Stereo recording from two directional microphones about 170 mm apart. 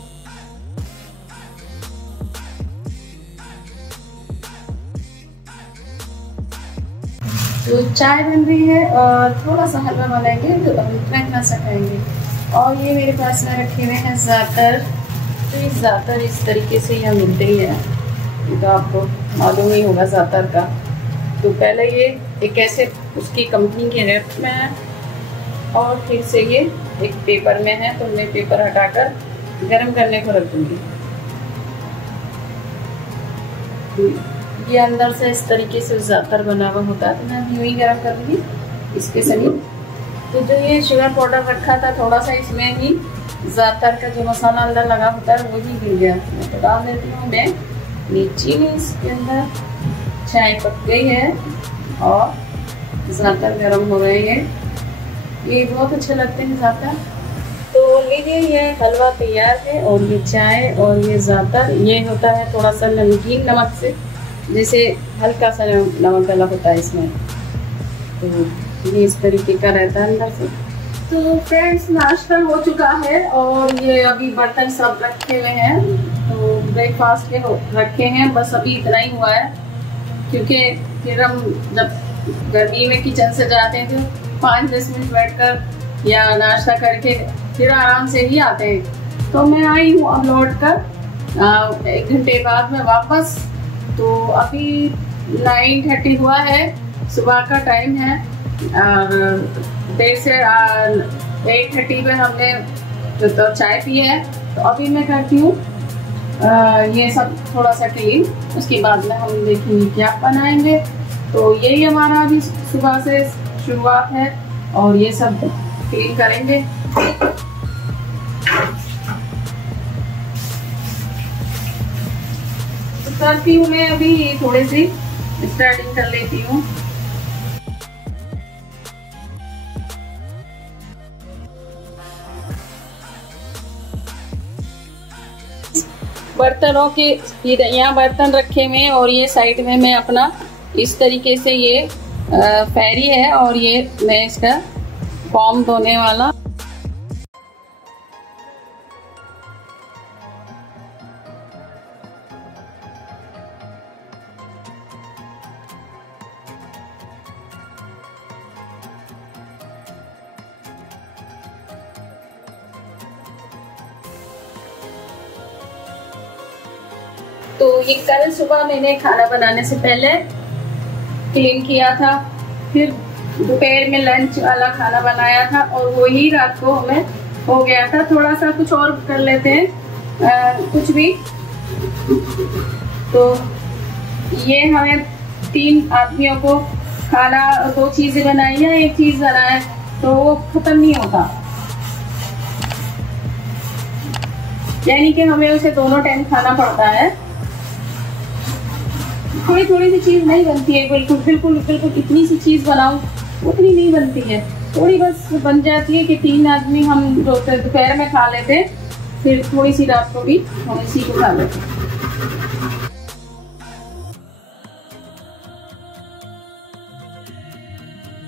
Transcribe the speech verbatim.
तो चाय बन रही है और थोड़ा सा हलवा बनाएंगे तो इतना सा खाएंगे। और ये मेरे पास में रखे हुए हैं ज़्यादातर, तो ये ज़्यादातर इस तरीके से यहाँ मिलते ही है, तो आपको मालूम ही होगा ज़्यादातर का। तो पहले ये एक ऐसे उसकी कंपनी के रैप में है और फिर से ये एक पेपर में है, तो मैं पेपर हटाकर गर्म करने को रख दूँगी। ये अंदर से इस तरीके से ज़्यादातर बना हुआ होता है, तो मैं यूँ ही गर्म कर दूँगी इसके समीप। तो जो ये शुगर पाउडर रखा था थोड़ा सा, इसमें ही ज़्यादातर का जो मसाला अंदर लगा होता है वही गिर गया। मैं तो डाल देती हूँ मैं चीनी इसके अंदर। चाय पक गई है और ज़्यादातर गर्म हो रहे हैं, ये बहुत अच्छे लगते हैं ज़्यादातर। तो लीजिए ये हलवा तैयार है और ये चाय और ये ज़्यादातर, ये होता है थोड़ा सा नमकीन नमक से, जैसे हल्का सा नमक डाला होता है इसमें, तो ये इस तरीके का रहता है अंदर से। तो फ्रेंड्स नाश्ता हो चुका है और ये अभी बर्तन सब रखे हुए हैं, तो ब्रेकफास्ट के रखे हैं, बस अभी इतना ही हुआ है। क्योंकि फिर हम जब गर्मी में किचन से जाते हैं तो पाँच दस मिनट बैठकर या नाश्ता करके फिर आराम से ही आते हैं। तो मैं आई हूँ अब लौट कर एक घंटे बाद में वापस। तो अभी नाइन थर्टी हुआ है, सुबह का टाइम है और देर से एट थर्टी पे हमने तो, तो चाय पी है। तो अभी मैं करती हूँ ये सब थोड़ा सा क्लीन, उसके बाद में हम देखेंगे क्या बनाएंगे। तो यही हमारा अभी सुबह से शुरुआत है और ये सब क्लीन करेंगे। तो करती हूँ मैं अभी थोड़ी सी स्टार्टिंग कर लेती हूँ। बर्तनों के यहाँ बर्तन रखे हुए और ये साइड में मैं अपना इस तरीके से ये फैरी है और ये मैं इसका फॉर्म धोने वाला। तो ये कल सुबह मैंने खाना बनाने से पहले क्लीन किया था, फिर दोपहर में लंच वाला खाना बनाया था और वही रात को हमें हो गया था। थोड़ा सा कुछ और कर लेते हैं आ, कुछ भी। तो ये हमें तीन आदमियों को खाना दो चीजें बनाई है, एक चीज बनाए तो वो खत्म नहीं होता, यानी कि हमें उसे दोनों टाइम खाना पड़ता है। थोड़ी थोड़ी सी चीज नहीं बनती है, बिल्कुल बिल्कुल बिल्कुल इतनी सी चीज बनाऊं उतनी नहीं बनती है, थोड़ी बस बन जाती है कि तीन आदमी हम दोपहर में खा लेते, फिर थोड़ी सी रात को भी हम इसी को खा लेते।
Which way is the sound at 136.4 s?
30° right (ahead or behind).